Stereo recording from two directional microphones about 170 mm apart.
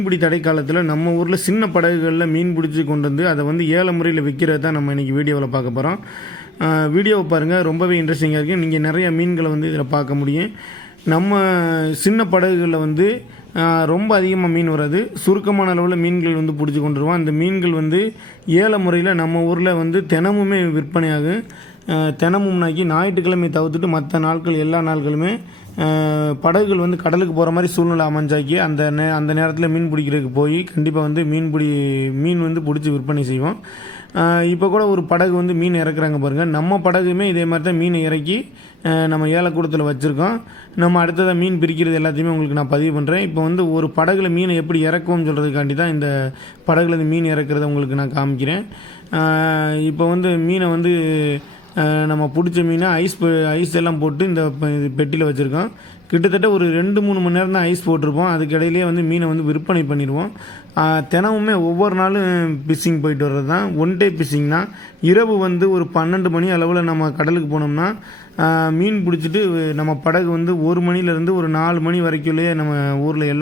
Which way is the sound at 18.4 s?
25° left (ahead or behind).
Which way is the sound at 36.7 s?
25° left (ahead or behind).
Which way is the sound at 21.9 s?
35° left (ahead or behind).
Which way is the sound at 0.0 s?
25° left (ahead or behind).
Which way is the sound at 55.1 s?
30° left (ahead or behind).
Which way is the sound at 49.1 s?
30° left (ahead or behind).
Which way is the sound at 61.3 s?
15° left (ahead or behind).